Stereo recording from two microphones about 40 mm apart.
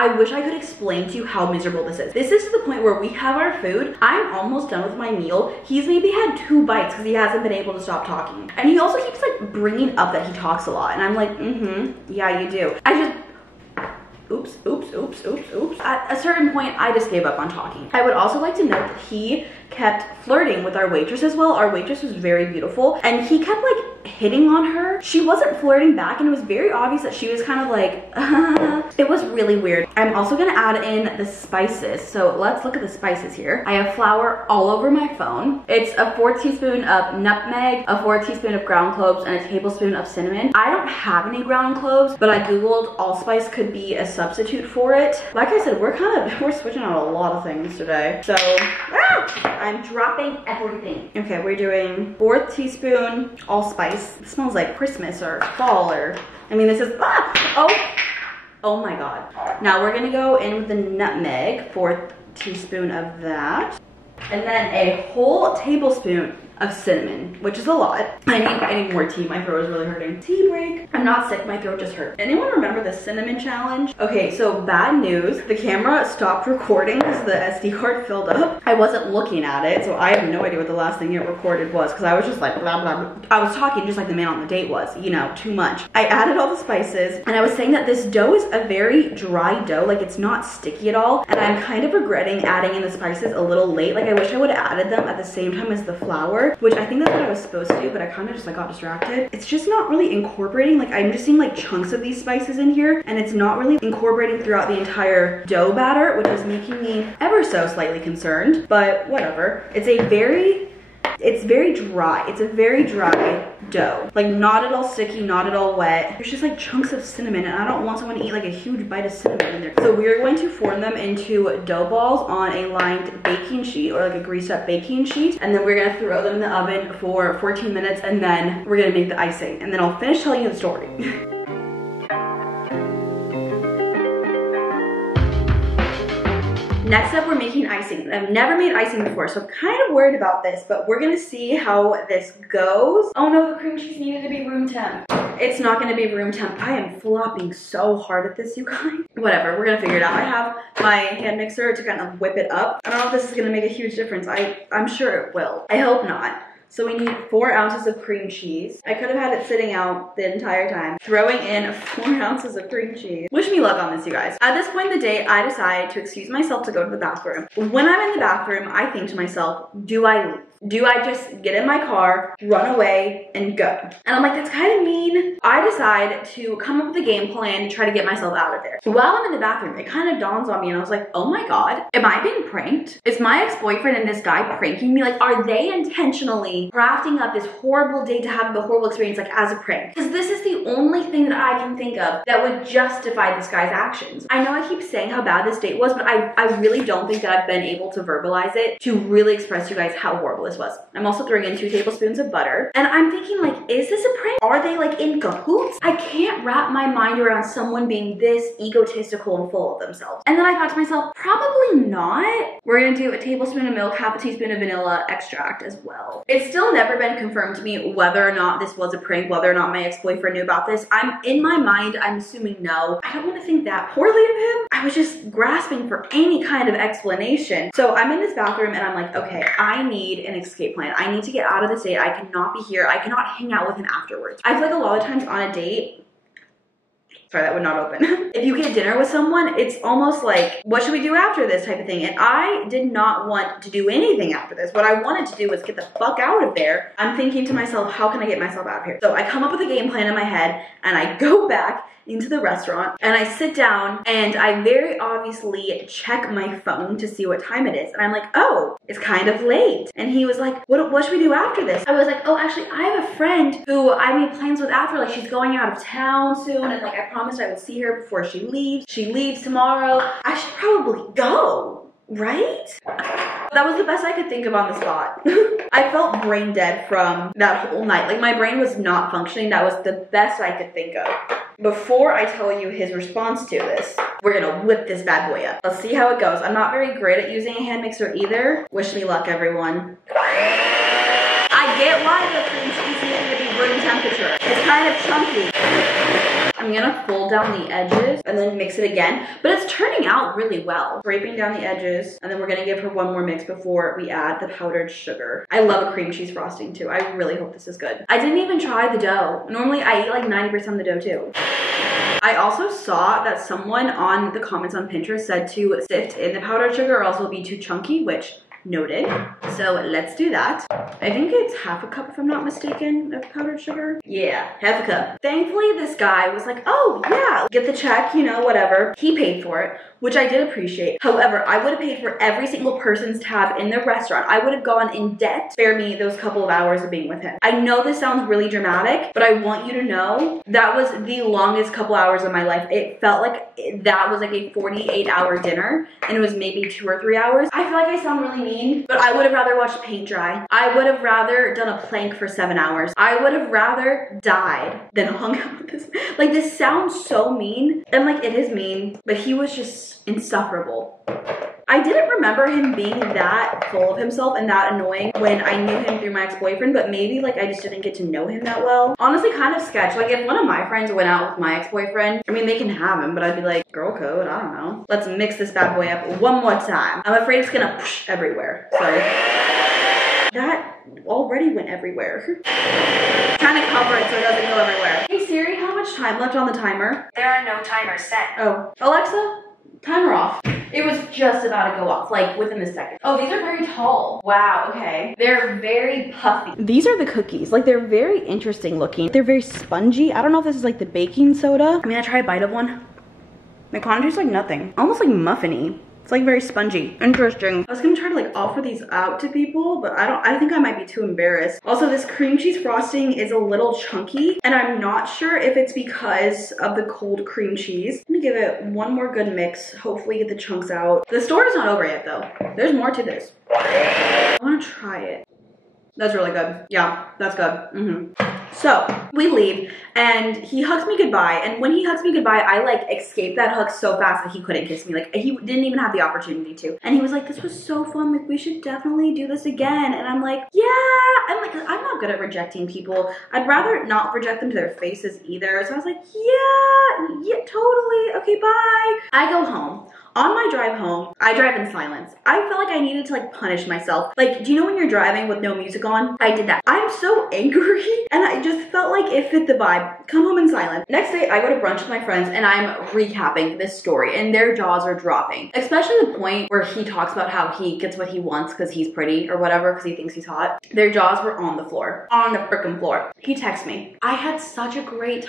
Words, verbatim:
I wish I could explain to you how miserable this is. This is to the point where we have our food. I'm almost done with my meal. He's maybe had two bites because he hasn't been able to stop talking. And he also keeps like bringing up that he talks a lot. And I'm like, mm-hmm, yeah, you do. I just, oops, oops, oops, oops, oops. At a certain point, I just gave up on talking. I would also like to note that he kept flirting with our waitress as well. Our waitress was very beautiful and he kept like hitting on her. She wasn't flirting back and it was very obvious that she was kind of like, uh, it was really weird. I'm also gonna add in the spices. So let's look at the spices here. I have flour all over my phone. It's a fourth teaspoon of nutmeg, a fourth teaspoon of ground cloves, and a tablespoon of cinnamon. I don't have any ground cloves, but I Googled allspice could be a substitute for it. Like I said, we're kind of, we're switching out a lot of things today. So, ah, I'm dropping everything. Okay, we're doing fourth teaspoon allspice. It smells like Christmas or fall or, I mean, this is, ah, oh, oh my God. Now we're gonna go in with the nutmeg, fourth teaspoon of that. And then a whole tablespoon of cinnamon, which is a lot. I need, I need more tea, my throat is really hurting. Tea break. I'm not sick, my throat just hurt. Anyone remember the cinnamon challenge? Okay, so bad news. The camera stopped recording because the S D card filled up. I wasn't looking at it, so I have no idea what the last thing it recorded was because I was just like, blah, blah, blah. I was talking just like the man on the date was, you know, too much. I added all the spices and I was saying that this dough is a very dry dough, like it's not sticky at all. And I'm kind of regretting adding in the spices a little late. Like I wish I would have added them at the same time as the flour, which I think that's what I was supposed to do, but I kind of just like got distracted. It's just not really incorporating. Like I'm just seeing like chunks of these spices in here and it's not really incorporating throughout the entire dough batter, which is making me ever so slightly concerned, but whatever. It's a very, it's very dry. It's a very dry dough. Like not at all sticky, not at all wet. There's just like chunks of cinnamon and I don't want someone to eat like a huge bite of cinnamon in there. So we're going to form them into dough balls on a lined baking sheet or like a greased up baking sheet. And then we're gonna throw them in the oven for fourteen minutes and then we're gonna make the icing. And then I'll finish telling you the story. Next up, we're making icing. I've never made icing before, so I'm kind of worried about this, but we're gonna see how this goes. Oh no, the cream cheese needed to be room temp. It's not gonna be room temp. I am flopping so hard at this, you guys. Whatever, we're gonna figure it out. I have my hand mixer to kind of whip it up. I don't know if this is gonna make a huge difference. I, I'm sure it will. I hope not. So we need four ounces of cream cheese. I could have had it sitting out the entire time. Throwing in four ounces of cream cheese. Wish me luck on this, you guys. At this point in the day, I decide to excuse myself to go to the bathroom. When I'm in the bathroom, I think to myself, do I leave? Do I just get in my car, run away, and go? And I'm like, that's kind of mean. I decide to come up with a game plan to try to get myself out of there. While I'm in the bathroom, it kind of dawns on me and I was like, oh my God, am I being pranked? Is my ex-boyfriend and this guy pranking me? Like, are they intentionally crafting up this horrible date to have a horrible experience like as a prank? Because this is the only thing that I can think of that would justify this guy's actions. I know I keep saying how bad this date was, but I, I really don't think that I've been able to verbalize it to really express to you guys how horrible this was. I'm also throwing in two tablespoons of butter. And I'm thinking like, is this a prank? Are they like in cahoots? I can't wrap my mind around someone being this egotistical and full of themselves. And then I thought to myself, probably not. We're gonna do a tablespoon of milk, half a teaspoon of vanilla extract as well. It's still never been confirmed to me whether or not this was a prank, whether or not my ex-boyfriend knew about this. I'm in my mind, I'm assuming no. I don't want to think that poorly of him. I was just grasping for any kind of explanation. So I'm in this bathroom and I'm like, okay, I need an escape plan. I need to get out of this date. I cannot be here. I cannot hang out with him afterwards. I feel like a lot of times on a date, sorry, that would not open. If you get dinner with someone, it's almost like, what should we do after this type of thing? And I did not want to do anything after this. What I wanted to do was get the fuck out of there. I'm thinking to myself, how can I get myself out of here? So I come up with a game plan in my head and I go back into the restaurant, and I sit down and I very obviously check my phone to see what time it is, and I'm like, oh, it's kind of late. And he was like, what, what should we do after this? I was like, oh, actually, I have a friend who I made plans with after, like she's going out of town soon, and like I promised I would see her before she leaves. She leaves tomorrow. I should probably go, right? That was the best I could think of on the spot. I felt brain dead from that whole night. Like my brain was not functioning. That was the best I could think of. Before I tell you his response to this, we're gonna whip this bad boy up. Let's see how it goes. I'm not very great at using a hand mixer either. Wish me luck, everyone. I get why the cream's easy to be room temperature. It's kind of chunky. I'm gonna fold down the edges and then mix it again, but it's turning out really well. Scraping down the edges, and then we're gonna give her one more mix before we add the powdered sugar. I love a cream cheese frosting too. I really hope this is good. I didn't even try the dough. Normally I eat like ninety percent of the dough too. I also saw that someone on the comments on Pinterest said to sift in the powdered sugar or else it'll be too chunky, which noted. So let's do that. I think it's half a cup if I'm not mistaken of powdered sugar. Yeah, half a cup. Thankfully this guy was like, oh yeah, get the check, you know, whatever. He paid for it, which I did appreciate. However, I would have paid for every single person's tab in the restaurant. I would have gone in debt to spare me those couple of hours of being with him. I know this sounds really dramatic, but I want you to know that was the longest couple hours of my life. It felt like that was like a forty-eight hour dinner and it was maybe two or three hours. I feel like I sound really mean, but I would have rather watched paint dry. I would have rather done a plank for seven hours. I would have rather died than hung out with this. Like this sounds so mean, and like it is mean, but he was just insufferable. I didn't remember him being that full of himself and that annoying when I knew him through my ex-boyfriend, but maybe like I just didn't get to know him that well. Honestly, kind of sketch. Like if one of my friends went out with my ex-boyfriend, I mean, they can have him, but I'd be like, girl code, I don't know. Let's mix this bad boy up one more time. I'm afraid it's gonna push everywhere, so. That already went everywhere. Trying to cover it so it doesn't go everywhere. Hey Siri, how much time left on the timer? There are no timers set. Oh, Alexa, timer off. It was just about to go off, like within a second. Oh, these are very tall. Wow, okay. They're very puffy. These are the cookies. Like they're very interesting looking. They're very spongy. I don't know if this is like the baking soda. I'm gonna try a bite of one. It kind of tastes like nothing. Almost like muffiny. It's like very spongy. Interesting. I was gonna try to like offer these out to people, but I don't, I think I might be too embarrassed. Also, this cream cheese frosting is a little chunky, and I'm not sure if it's because of the cold cream cheese. I'm gonna give it one more good mix. Hopefully get the chunks out. The store is not over yet though. There's more to this. I wanna try it. That's really good. Yeah, that's good. Mm-hmm. So we leave and he hugs me goodbye, and when he hugs me goodbye, I like escaped that hug so fast that he couldn't kiss me. Like he didn't even have the opportunity to. And he was like, this was so fun, like we should definitely do this again. And I'm like, yeah. I'm like, I'm not good at rejecting people. I'd rather not reject them to their faces either. So I was like, yeah, yeah, totally. Okay, bye. I go home. On my drive home, I drive in silence. I felt like I needed to like punish myself. Like, do you know when you're driving with no music on? I did that. I'm so angry and I just felt like it fit the vibe. Come home in silence. Next day, I go to brunch with my friends and I'm recapping this story and their jaws are dropping. Especially the point where he talks about how he gets what he wants because he's pretty or whatever because he thinks he's hot. Their jaws were on the floor. On the freaking floor. He texts me. I had such a great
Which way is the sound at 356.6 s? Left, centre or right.
Centre.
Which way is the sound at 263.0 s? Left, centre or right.
Left.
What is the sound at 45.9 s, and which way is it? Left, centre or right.
Speech, centre.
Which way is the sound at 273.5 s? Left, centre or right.
Right.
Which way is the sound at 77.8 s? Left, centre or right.
Centre.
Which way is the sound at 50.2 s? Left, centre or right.
Left.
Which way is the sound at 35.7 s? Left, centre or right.
Right.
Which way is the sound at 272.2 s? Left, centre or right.
Right.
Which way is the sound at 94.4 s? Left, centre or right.
Centre.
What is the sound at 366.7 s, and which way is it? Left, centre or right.
Speech, centre.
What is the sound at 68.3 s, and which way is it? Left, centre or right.
A woman's voice, right.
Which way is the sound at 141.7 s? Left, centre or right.
Centre.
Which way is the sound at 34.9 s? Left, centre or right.
Centre.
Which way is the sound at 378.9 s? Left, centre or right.
Centre.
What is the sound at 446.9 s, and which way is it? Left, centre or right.
A woman's voice, centre.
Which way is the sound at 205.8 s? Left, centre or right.
Left.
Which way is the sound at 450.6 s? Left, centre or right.
Centre.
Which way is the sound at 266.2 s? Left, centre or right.
Left.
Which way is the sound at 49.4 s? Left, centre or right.
Centre.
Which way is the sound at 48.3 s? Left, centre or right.
Right.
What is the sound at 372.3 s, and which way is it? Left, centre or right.
Speech, centre.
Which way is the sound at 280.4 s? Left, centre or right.
Right.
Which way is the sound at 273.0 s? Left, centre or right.
Right.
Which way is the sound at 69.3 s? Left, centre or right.
Left.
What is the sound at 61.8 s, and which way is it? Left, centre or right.
A woman's voice, left.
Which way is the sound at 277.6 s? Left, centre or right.
Right.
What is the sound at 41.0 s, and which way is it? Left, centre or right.
A woman's voice, right.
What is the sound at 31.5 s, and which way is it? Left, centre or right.
A woman's voice, right.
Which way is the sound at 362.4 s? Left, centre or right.
Centre.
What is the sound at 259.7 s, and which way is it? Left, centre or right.
Speech, centre.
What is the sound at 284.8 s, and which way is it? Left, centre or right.
Speech, centre.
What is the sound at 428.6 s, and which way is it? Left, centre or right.
Speech, right.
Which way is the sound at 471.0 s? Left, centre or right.
Right.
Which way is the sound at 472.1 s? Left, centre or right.
Right.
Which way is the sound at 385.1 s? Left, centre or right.
Left.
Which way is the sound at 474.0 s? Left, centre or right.
Centre.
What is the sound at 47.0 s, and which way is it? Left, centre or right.
A woman's voice, centre.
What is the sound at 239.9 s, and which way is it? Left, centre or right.
A woman's voice, left.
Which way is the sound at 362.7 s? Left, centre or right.
Centre.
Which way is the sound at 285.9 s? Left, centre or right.
Right.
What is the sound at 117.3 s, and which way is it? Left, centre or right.
A woman's voice, centre.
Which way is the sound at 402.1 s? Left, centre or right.
Right.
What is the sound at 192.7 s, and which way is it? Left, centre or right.
A woman's voice, centre.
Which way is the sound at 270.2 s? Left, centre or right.
Centre.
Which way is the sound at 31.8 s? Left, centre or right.
Right.